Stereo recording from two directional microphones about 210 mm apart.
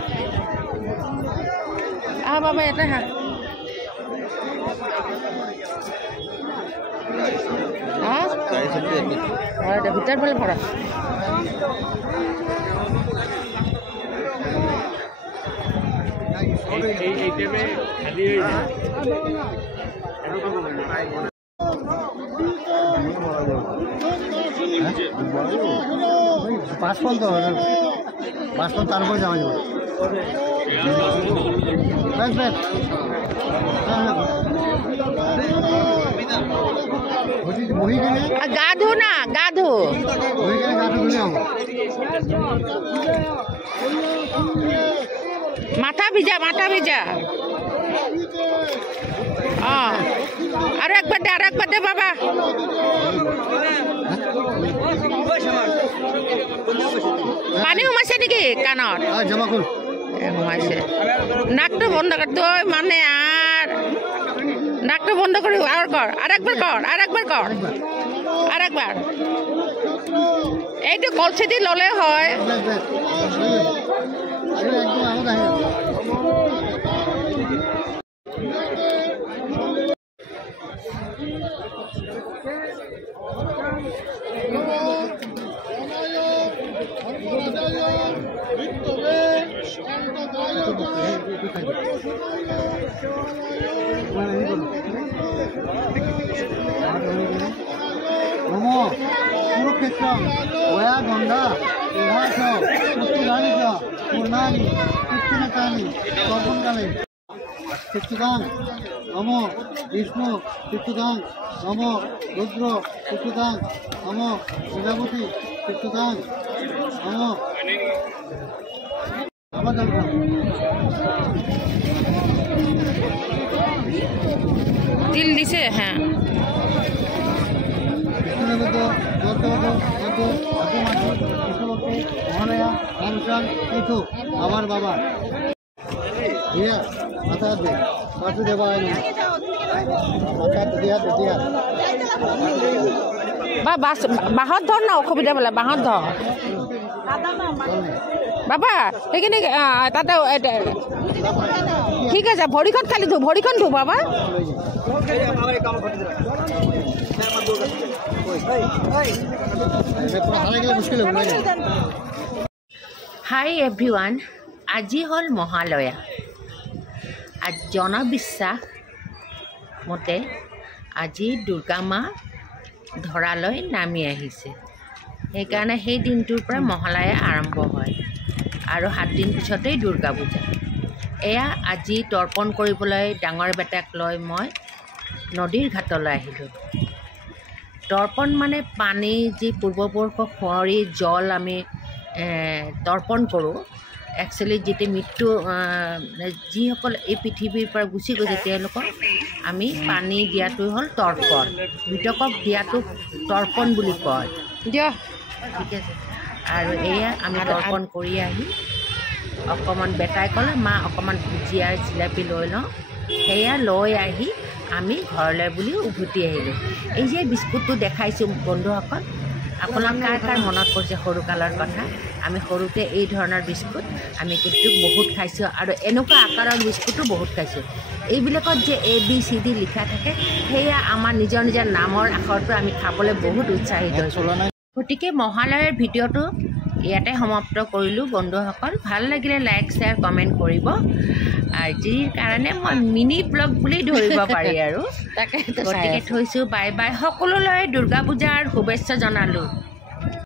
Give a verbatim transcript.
আহ বাবা এটা হা হ্যাঁ এটা ভিতর বলে পড়া এই এই টেবে খালি হয়ে যায় এরকম পাঁচ ফোন তো পাঁচ ফোন তারপরে যাওয়া যাবে ব্যাস ব্যাস গাধু না গাধু মাথা ভিজা মাথা ভিজা আর একবার দে আর একবার দে বাবা পানি সোমাইছে নেকি কাণত সোমাইছে নাকটো বন্ধ কর তই মানে আর নাকটো বন্ধ করি আর কর আর একবার কর আর একবার কর আর একবার এইটো কলচি দি ললে হয় গন্ধা পূর্ণানি কীর্তনকানি তপনকালে চিত্তুগাং নম বিষ্ণু চিত্তুগাং নম রুদ্র চিত্তুগাং নম প্রজাপতি চিত্তুগাং নম আবার তিল দিছে হ্যাঁ আমার বাবা দিয়া মাথা দে পাশে দেবা বা বাঁহত ধর না অসুবিধা বলে বাঁহত ধর বাবা সেইখিনি তাতে ঠিক আছে ভৰিখন খালি ধু ভৰিখন ধু বাবা হাই এভৰিৱান আজি হ'ল মহালয়া জনবিশ্বাস মতে আজি দুৰ্গা মা ধৰালৈ নামি আহিছে সেইকাৰণে সেই দিনটোৰ পৰা মহালয়া আৰম্ভ হয় আৰু সাত দিন পিছতেই দুৰ্গা পূজা এয়া আজি তৰ্পণ কৰিবলৈ ডাঙৰ বেটাক লৈ মই নদীৰ ঘাটলৈ আহিলোঁ তৰ্পণ মানে পানী যি পূৰ্বপুৰুষক সোঁৱৰি জল আমি তৰ্পণ কৰোঁ একচুৱেলি যেতিয়া মৃত্যু যিসকল এই পৃথিৱীৰ পৰা গুচি গৈছে তেওঁলোকক আমি পানী দিয়াটো হ'ল তৰ্পণ মৃতকক দিয়াটো তৰ্পণ বুলি কয় দিয়া ঠিক আছে আৰু এয়া আমি তৰ্পণ কৰি আহি অকণমান বেটাই ক'লে মা অকণমান ভুজিয়া জিলাপি লৈ লওঁ সেয়া লৈ আহি আমি ঘৰলৈ বুলি উভতি আহিলোঁ এই যে বিস্কুটটো দেখাইছোঁ বন্ধুসকল আপোনাক কাৰ কাৰ মনত পৰিছে সৰুকালৰ কথা আমি সৰুতে এই ধৰণৰ বিস্কুট আমি কিন্তু বহুত খাইছোঁ আৰু এনেকুৱা আকাৰৰ বিস্কুটো বহুত খাইছোঁ এইবিলাকত যে এ বি চি ডি লিখা থাকে সেয়া আমাৰ নিজৰ নিজৰ নামৰ আখৰটো আমি খাবলৈ বহুত উৎসাহিত হৈছোঁ গতিকে মহালয়াৰ ভিডিঅ'টো ইয়াতে সমাপ্ত কৰিলোঁ বন্ধুসকল ভাল লাগিলে লাইক শ্বেয়াৰ কমেণ্ট কৰিব আজিৰ কাৰণে মই মিনি ব্লগ বুলি ধৰিব পাৰি আৰু তাকে গতিকে থৈছোঁ বাই বাই সকলোলৈ দুৰ্গা পূজাৰ শুভেচ্ছা জনালোঁ।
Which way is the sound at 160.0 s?
40° right (ahead or behind).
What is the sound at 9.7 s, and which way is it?
Speech, 15° right (ahead or behind).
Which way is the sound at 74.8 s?
20° right (ahead or behind).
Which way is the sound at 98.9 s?
20° right (ahead or behind).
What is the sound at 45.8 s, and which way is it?
Speech, centre (ahead or behind).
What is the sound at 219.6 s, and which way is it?
Speech, 10° right (ahead or behind).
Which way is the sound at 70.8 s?
Centre (ahead or behind).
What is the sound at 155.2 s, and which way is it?
Speech, 15° right (ahead or behind).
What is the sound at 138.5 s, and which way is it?
Speech, 40° right (ahead or behind).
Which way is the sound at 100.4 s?
40° right (ahead or behind).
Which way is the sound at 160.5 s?
45° right (ahead or behind).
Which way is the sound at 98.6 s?
Centre (ahead or behind).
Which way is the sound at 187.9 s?
Centre (ahead or behind).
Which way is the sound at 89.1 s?
35° right (ahead or behind).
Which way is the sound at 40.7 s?
Centre (ahead or behind).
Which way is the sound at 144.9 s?
10° left (ahead or behind).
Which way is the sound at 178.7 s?
Centre (ahead or behind).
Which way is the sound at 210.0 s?
5° right (ahead or behind).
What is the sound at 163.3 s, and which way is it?
A woman's voice, centre (ahead or behind).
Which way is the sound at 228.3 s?
15° right (ahead or behind).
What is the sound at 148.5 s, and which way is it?
Speech, 10° left (ahead or behind).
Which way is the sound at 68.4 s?
5° right (ahead or behind).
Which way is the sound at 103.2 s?
40° right (ahead or behind).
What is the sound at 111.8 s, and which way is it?
A man's voice, centre (ahead or behind).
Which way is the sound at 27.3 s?
35° right (ahead or behind).